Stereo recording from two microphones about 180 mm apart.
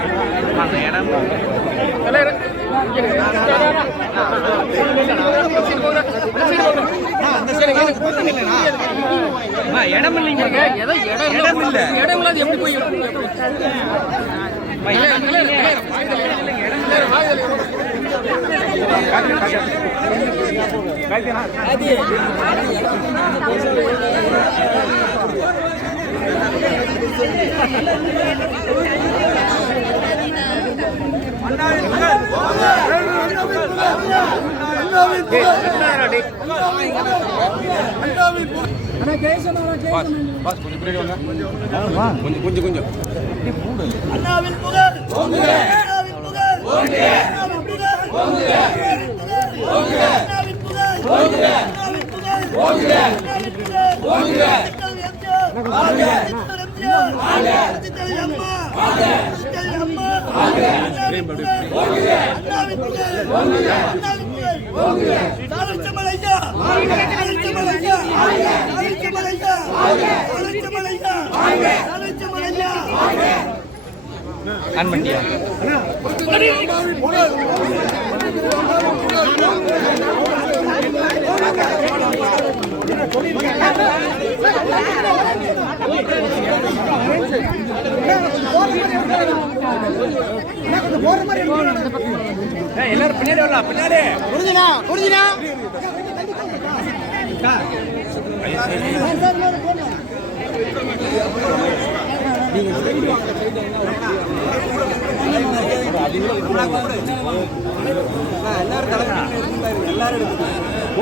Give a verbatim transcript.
ฝั่งไหนนะอะไรนะஇடம் இல்லைங்க இடம் இல்ல இடம் இல்லாத எப்படி போய் கொஞ்சம் கொஞ்சம் கொஞ்சம் அண்ணாவின் புகழ் ஓங்குக அண்ணாவின் புகழ் ஓங்குக அண்ணாவின் புகழ் ஓங்குக ஓங்குக அண்ணாவின் புகழ் ஓங்குக அண்ணாவின் புகழ் ஓங்குக அண்ணாவின் புகழ் ஓங்குக வாழ்க வாழ்க அஜித்தலை அம்மா வாழ்க அஜித்தலை அம்மா வாழ்க அண்ணாவின் புகழ் ஓங்குக அண்ணாவின் புகழ் ஓங்குக அண்ணாவின் புகழ் ஓங்குக தாரச்சமலையா வாழ்க தாரச்சமலையா வாழ்க தாரச்சமலையா வாழ்க தாரச்சமலையா வாழ்க தாரச்சமலையா வாழ்க ஆன் பண்ணியா எல்லாரும் பின்னாடி வரலாம் பின்னாடி புரிஞ்சுனா புரிஞ்சுனா எல்லாரும் எல்லாரும்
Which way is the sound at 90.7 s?
60° right (ahead or behind).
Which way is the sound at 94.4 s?
35° left (ahead or behind).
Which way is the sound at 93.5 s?
15° right (ahead or behind).